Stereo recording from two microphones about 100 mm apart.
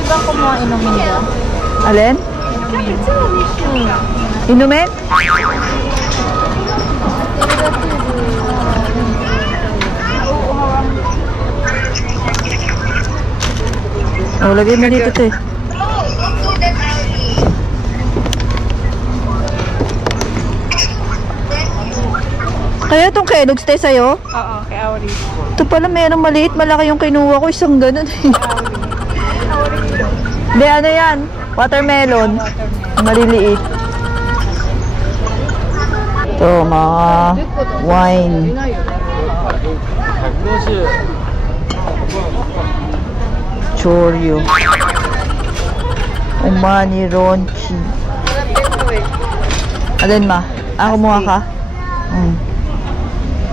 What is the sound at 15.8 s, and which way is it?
Vehicle, 5° left (ahead or behind).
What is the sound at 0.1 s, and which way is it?
Speech, 15° left (ahead or behind).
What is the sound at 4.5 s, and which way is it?
Speech, 15° left (ahead or behind).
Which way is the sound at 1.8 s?
15° left (ahead or behind).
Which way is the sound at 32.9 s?
5° left (ahead or behind).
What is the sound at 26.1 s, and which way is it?
Speech, 5° left (ahead or behind).